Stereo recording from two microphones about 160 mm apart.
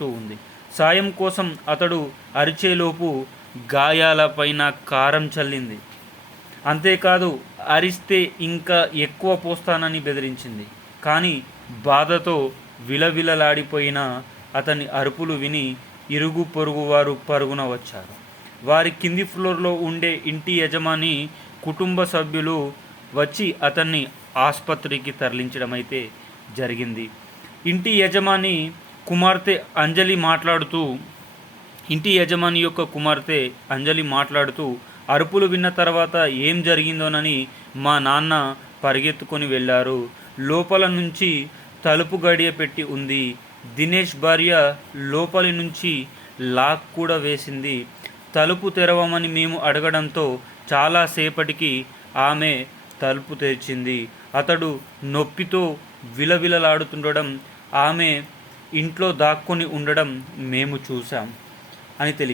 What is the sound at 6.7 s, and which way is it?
A man's voice, 15° left (ahead or behind).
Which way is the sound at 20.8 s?
10° left (ahead or behind).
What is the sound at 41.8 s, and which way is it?
Speech, 15° left (ahead or behind).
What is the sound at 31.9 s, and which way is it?
Speech, centre (ahead or behind).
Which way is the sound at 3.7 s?
Centre (ahead or behind).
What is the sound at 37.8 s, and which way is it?
Speech, centre (ahead or behind).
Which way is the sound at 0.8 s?
15° left (ahead or behind).